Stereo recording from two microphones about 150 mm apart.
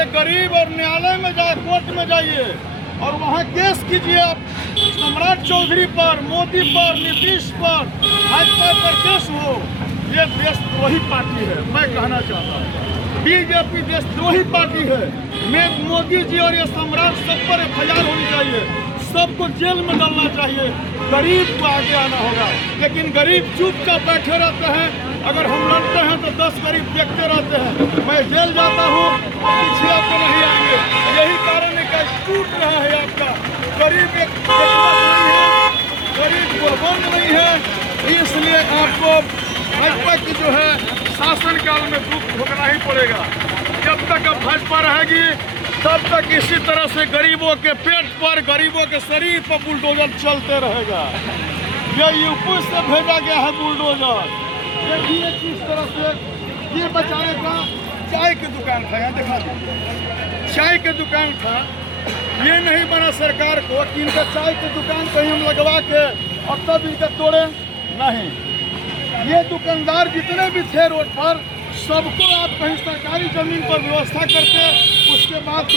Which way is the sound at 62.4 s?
70° left (ahead or behind).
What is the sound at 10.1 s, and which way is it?
Speech, 55° left (ahead or behind).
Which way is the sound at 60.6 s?
90° left.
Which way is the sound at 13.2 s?
60° left (ahead or behind).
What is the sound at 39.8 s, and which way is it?
Speech, 55° left (ahead or behind).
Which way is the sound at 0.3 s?
80° left.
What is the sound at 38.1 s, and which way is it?
Speech, 35° left (ahead or behind).